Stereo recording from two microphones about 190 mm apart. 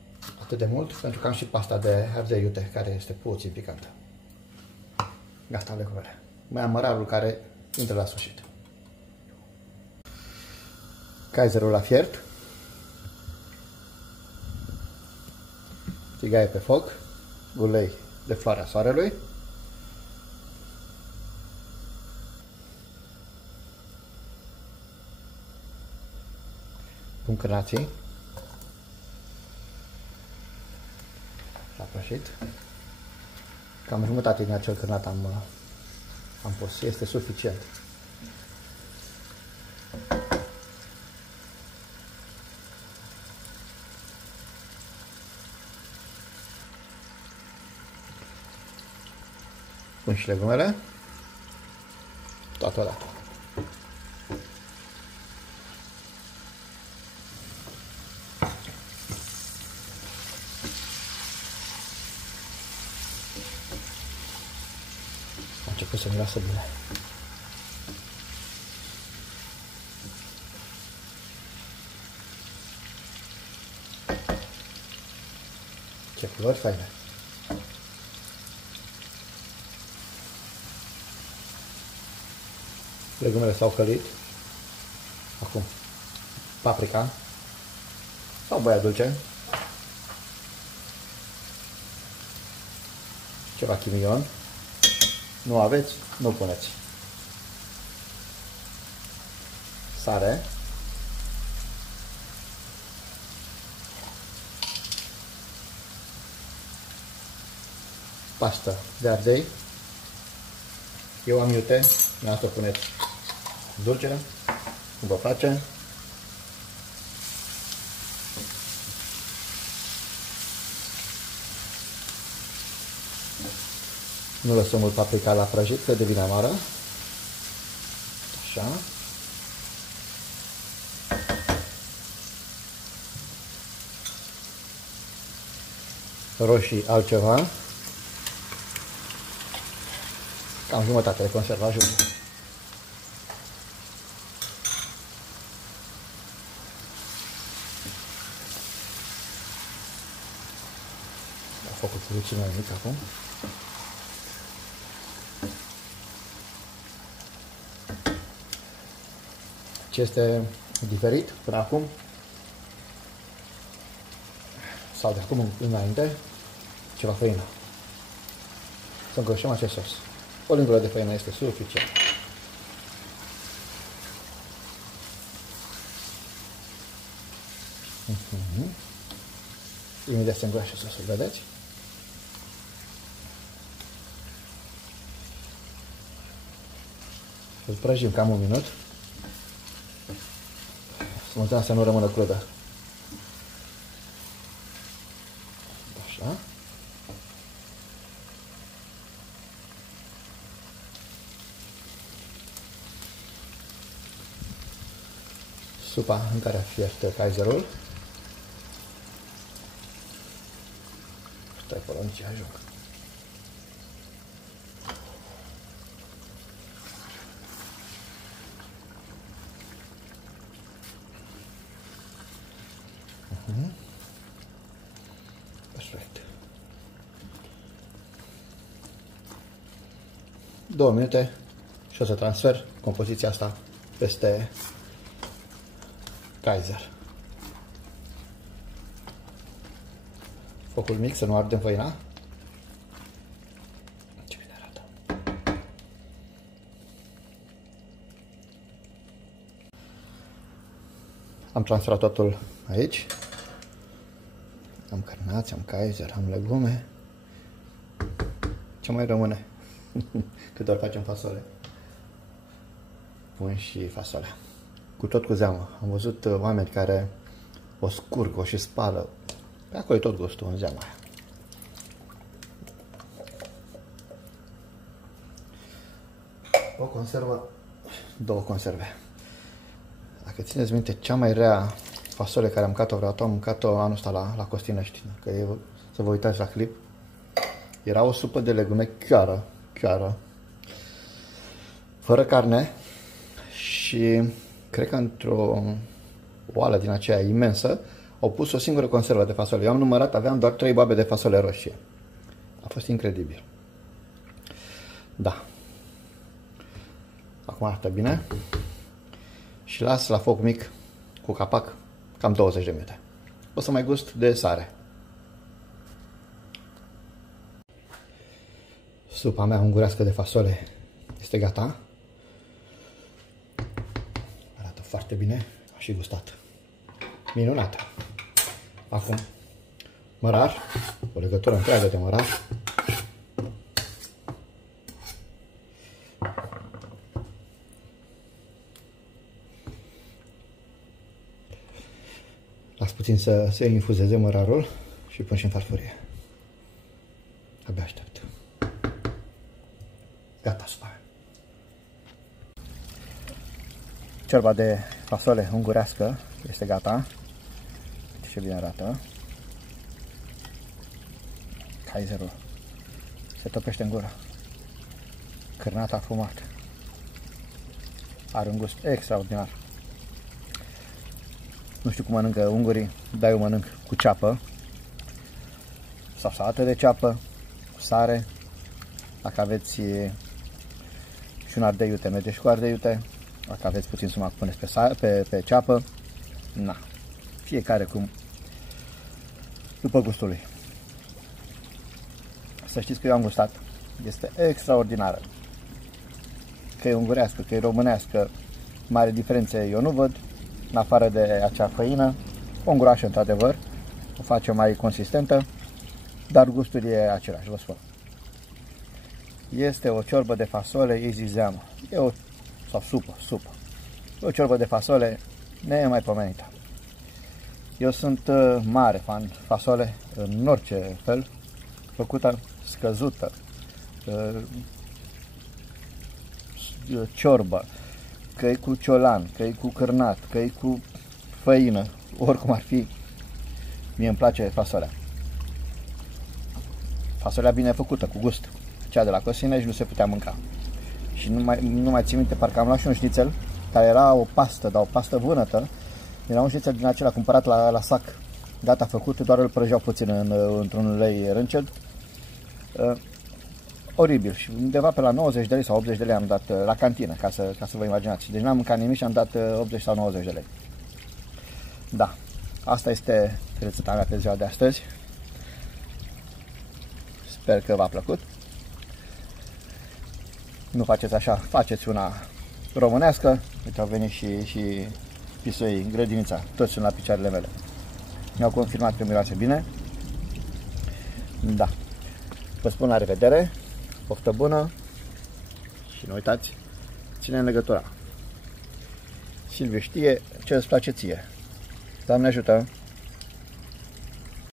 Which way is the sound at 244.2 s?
30° left (ahead or behind).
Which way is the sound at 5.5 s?
15° left (ahead or behind).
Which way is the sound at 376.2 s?
10° left (ahead or behind).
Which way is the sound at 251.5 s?
10° right (ahead or behind).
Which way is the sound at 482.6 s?
10° left (ahead or behind).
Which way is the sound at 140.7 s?
25° left (ahead or behind).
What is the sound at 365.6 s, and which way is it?
Speech, 10° left (ahead or behind).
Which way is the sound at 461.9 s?
10° left (ahead or behind).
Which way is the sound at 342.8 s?
35° left (ahead or behind).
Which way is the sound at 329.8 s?
40° left (ahead or behind).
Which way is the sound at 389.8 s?
10° left (ahead or behind).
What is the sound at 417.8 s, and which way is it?
Speech, 10° left (ahead or behind).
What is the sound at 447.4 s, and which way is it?
Speech, 15° left (ahead or behind).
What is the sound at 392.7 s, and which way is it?
Speech, 10° left (ahead or behind).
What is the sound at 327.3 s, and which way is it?
Stir, 45° left (ahead or behind).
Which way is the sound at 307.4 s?
15° right (ahead or behind).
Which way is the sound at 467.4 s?
5° left (ahead or behind).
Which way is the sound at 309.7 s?
Centre (ahead or behind).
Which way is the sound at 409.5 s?
10° left (ahead or behind).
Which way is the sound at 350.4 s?
10° left (ahead or behind).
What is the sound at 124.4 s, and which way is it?
Speech, 30° left (ahead or behind).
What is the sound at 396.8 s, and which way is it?
Speech, 10° left (ahead or behind).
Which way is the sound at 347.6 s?
30° left (ahead or behind).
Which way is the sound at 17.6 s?
20° left (ahead or behind).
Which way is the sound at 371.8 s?
10° left (ahead or behind).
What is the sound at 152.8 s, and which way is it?
Speech, 25° left (ahead or behind).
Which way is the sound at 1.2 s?
60° left (ahead or behind).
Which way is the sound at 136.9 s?
20° left (ahead or behind).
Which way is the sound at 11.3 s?
15° left (ahead or behind).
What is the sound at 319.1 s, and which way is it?
Speech, 30° left (ahead or behind).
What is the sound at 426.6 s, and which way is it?
Speech, 10° left (ahead or behind).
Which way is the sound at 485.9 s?
10° left (ahead or behind).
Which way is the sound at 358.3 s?
10° left (ahead or behind).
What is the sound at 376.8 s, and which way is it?
Speech, 10° left (ahead or behind).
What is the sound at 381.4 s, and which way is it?
Speech, 15° left (ahead or behind).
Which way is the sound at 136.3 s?
10° left (ahead or behind).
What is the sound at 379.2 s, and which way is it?
Speech, 10° left (ahead or behind).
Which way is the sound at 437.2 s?
5° left (ahead or behind).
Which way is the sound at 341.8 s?
35° left (ahead or behind).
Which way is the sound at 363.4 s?
10° left (ahead or behind).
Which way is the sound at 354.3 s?
15° left (ahead or behind).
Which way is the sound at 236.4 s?
35° left (ahead or behind).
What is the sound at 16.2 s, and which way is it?
Speech, 30° left (ahead or behind).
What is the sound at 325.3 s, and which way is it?
Speech, 35° left (ahead or behind).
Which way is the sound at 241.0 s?
30° left (ahead or behind).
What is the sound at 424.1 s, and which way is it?
Speech, 10° left (ahead or behind).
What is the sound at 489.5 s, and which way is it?
Speech, 5° left (ahead or behind).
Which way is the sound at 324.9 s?
50° left (ahead or behind).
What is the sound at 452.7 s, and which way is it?
Speech, 10° left (ahead or behind).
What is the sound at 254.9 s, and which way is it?
Speech, 20° right (ahead or behind).